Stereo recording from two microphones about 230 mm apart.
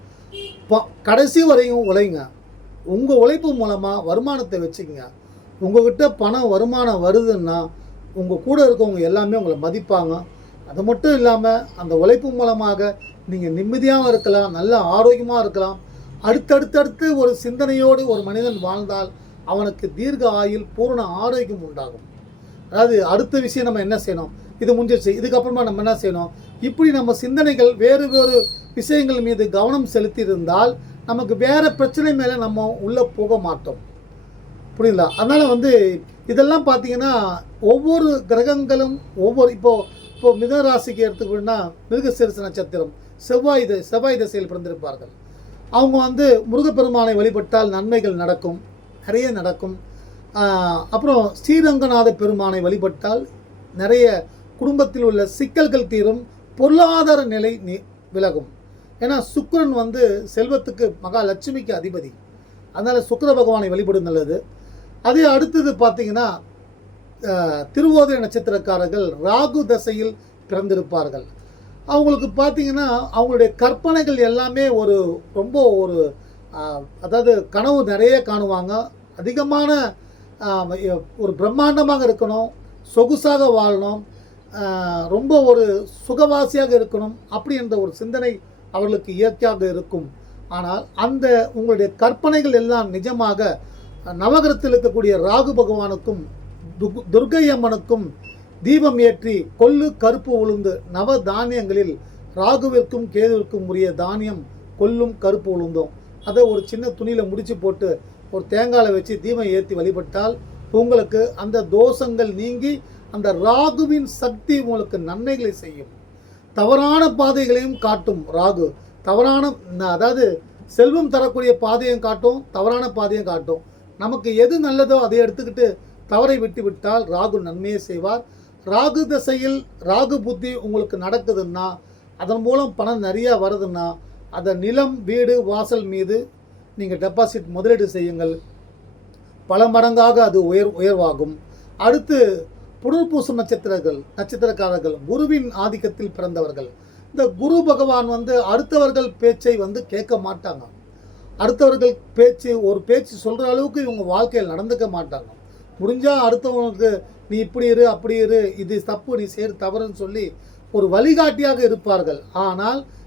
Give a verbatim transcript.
கடைசி வரையும் உழைங்க. உங்கள் உழைப்பு மூலமாக வருமானத்தை வச்சுக்கங்க. உங்கள்கிட்ட பணம் வருமானம் வருதுன்னா உங்கள் கூட இருக்கவங்க எல்லாமே உங்களை மதிப்பாங்க. அது மட்டும் இல்லாமல் அந்த உழைப்பு மூலமாக நீங்கள் நிம்மதியாகவும் இருக்கலாம், நல்ல ஆரோக்கியமாக இருக்கலாம். அடுத்தடுத்தடுத்து ஒரு சிந்தனையோடு ஒரு மனிதன் வாழ்ந்தால் அவனுக்கு தீர்க்க ஆயுள், பூரண ஆரோக்கியம் உண்டாகும். அதாவது அடுத்த விஷயம் நம்ம என்ன செய்யணும், இது முடிஞ்சிச்சு, இதுக்கப்புறமா நம்ம என்ன செய்யணும், இப்படி நம்ம சிந்தனைகள் வேறு வேறு விஷயங்கள் மீது கவனம் செலுத்தி இருந்தால் நமக்கு வேறு பிரச்சனை மேலே நம்ம உள்ளே போக மாட்டோம். புரியுங்களா? அதனால் வந்து இதெல்லாம் பார்த்திங்கன்னா ஒவ்வொரு கிரகங்களும் ஒவ்வொரு இப்போது இப்போது மிதுன ராசிக்கு எடுத்துக்கிட்டோம்னா மிருகசீரிஷ நட்சத்திரம் செவ்வாய் த செவ்வாய் திசையில் பிறந்திருப்பார்கள். அவங்க வந்து முருகப்பெருமானை வழிபட்டால் நன்மைகள் நடக்கும், நிறைய நடக்கும். அப்புறம் ஸ்ரீரங்கநாத பெருமானை வழிபட்டால் நிறைய குடும்பத்தில் உள்ள சிக்கல்கள் தீரும், பொருளாதார நிலை விலகும். ஏன்னா சுக்கிரன் வந்து செல்வத்துக்கு மகாலட்சுமிக்கு அதிபதி. அதனால் சுக்கிர பகவானை வழிபடும் நல்லது. அதே அடுத்தது பார்த்திங்கன்னா திருவோதய நட்சத்திரக்காரர்கள் ராகு தசையில் பிறந்திருப்பார்கள். அவங்களுக்கு பார்த்திங்கன்னா அவங்களுடைய கற்பனைகள் எல்லாமே ஒரு ரொம்ப ஒரு அதாவது கனவு நிறைய காணுவாங்க. அதிகமான ஒரு பிரம்மாண்டமாக இருக்கணும், சொகுசாக வாழணும், ரொம்ப ஒரு சுகவாசியாக இருக்கணும் அப்படி என்ற ஒரு சிந்தனை அவர்களுக்கு இயற்கையாக இருக்கும். ஆனால் அந்த உங்களுடைய கற்பனைகள் எல்லாம் நிஜமாக நவகிரகத்தில் இருக்கக்கூடிய ராகு பகவானுக்கும் துர்க்கை அம்மனுக்கும் தீபம் ஏற்றி கொள்ளு கருப்பு உளுந்து நவ தானியங்களில் ராகுவிற்கும் கேதுவிற்கும் உரிய தானியம் கொல்லும் கருப்பு உளுந்தும் அதை ஒரு சின்ன துணியில் முடிச்சு போட்டு ஒரு தேங்காயில் வச்சு தீபம் ஏற்றி வழிபட்டால் உங்களுக்கு அந்த தோஷங்கள் நீங்கி அந்த ராகுவின் சக்தி உங்களுக்கு நன்மைகளை செய்யும். தவறான பாதைகளையும் காட்டும் ராகு. தவறான அதாவது செல்வம் தரக்கூடிய பாதையும் காட்டும், தவறான பாதையும் காட்டும். நமக்கு எது நல்லதோ அதை எடுத்துக்கிட்டு தவறை விட்டு விட்டால் ராகு நன்மையை செய்வார். ராகு தசையில் ராகு புத்தி உங்களுக்கு நடக்குதுன்னா, அதன் மூலம் பணம் நிறையா வருதுன்னா, அதை நிலம் வீடு வாசல் மீது நீங்கள் டெபாசிட் முதலீடு செய்யுங்கள். பல மடங்காக அது உயர் உயர்வாகும். அடுத்து புனர்பூசம் நட்சத்திரங்கள் நட்சத்திரக்காரர்கள் குருவின் ஆதிக்கத்தில் பிறந்தவர்கள். இந்த குரு பகவான் வந்து அடுத்தவர்கள் பேச்சை வந்து கேட்க மாட்டாங்க. அடுத்தவர்கள் பேச்சு ஒரு பேச்சு சொல்கிற அளவுக்கு இவங்க வாழ்க்கையில் நடந்துக்க மாட்டாங்க. முடிஞ்சால் அடுத்தவங்களுக்கு நீ இப்படி இரு அப்படி இரு, இது தப்பு, நீ செய்கிற தவறுன்னு சொல்லி ஒரு வழிகாட்டியாக இருப்பார்கள். ஆனால்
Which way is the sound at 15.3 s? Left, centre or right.
Centre.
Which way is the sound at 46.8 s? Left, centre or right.
Centre.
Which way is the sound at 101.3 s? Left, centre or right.
Centre.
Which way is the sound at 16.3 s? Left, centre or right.
Centre.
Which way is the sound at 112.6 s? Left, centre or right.
Centre.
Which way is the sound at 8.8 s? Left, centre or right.
Centre.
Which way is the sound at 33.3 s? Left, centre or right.
Centre.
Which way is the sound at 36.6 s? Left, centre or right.
Centre.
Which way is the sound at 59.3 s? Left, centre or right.
Centre.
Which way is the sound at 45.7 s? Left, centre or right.
Centre.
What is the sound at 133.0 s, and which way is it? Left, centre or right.
Speech, centre.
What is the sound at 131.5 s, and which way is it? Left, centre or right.
Speech, left.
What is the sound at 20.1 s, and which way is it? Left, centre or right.
Speech, centre.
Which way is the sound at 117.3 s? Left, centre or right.
Centre.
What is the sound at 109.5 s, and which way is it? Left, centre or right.
Speech, centre.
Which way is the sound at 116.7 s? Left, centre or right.
Centre.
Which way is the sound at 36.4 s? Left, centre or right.
Centre.